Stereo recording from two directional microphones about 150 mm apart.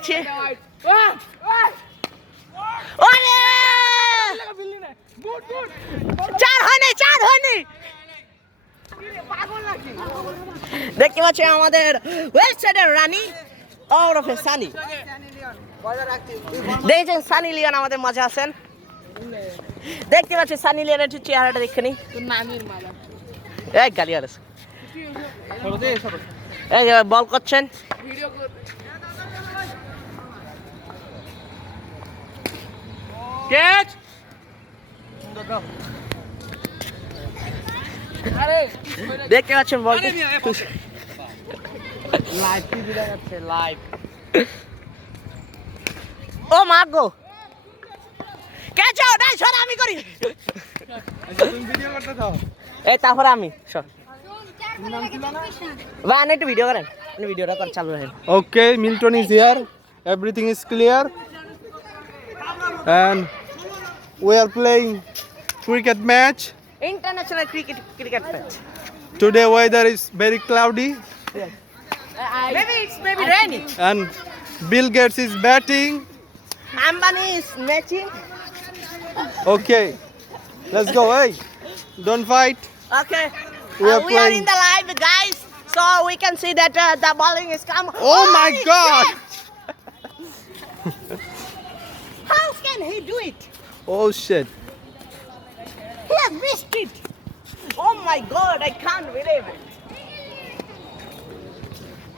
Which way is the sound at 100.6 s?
65° left (ahead or behind).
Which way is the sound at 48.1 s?
15° right (ahead or behind).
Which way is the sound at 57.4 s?
35° right (ahead or behind).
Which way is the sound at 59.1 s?
30° right (ahead or behind).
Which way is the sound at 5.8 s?
10° right (ahead or behind).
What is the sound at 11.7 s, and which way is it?
Speech, 75° right (ahead or behind).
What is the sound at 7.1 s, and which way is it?
A woman's voice, 30° right (ahead or behind).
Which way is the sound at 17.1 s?
20° right (ahead or behind).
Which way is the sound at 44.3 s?
10° left (ahead or behind).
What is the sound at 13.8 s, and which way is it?
Speech, 50° right (ahead or behind).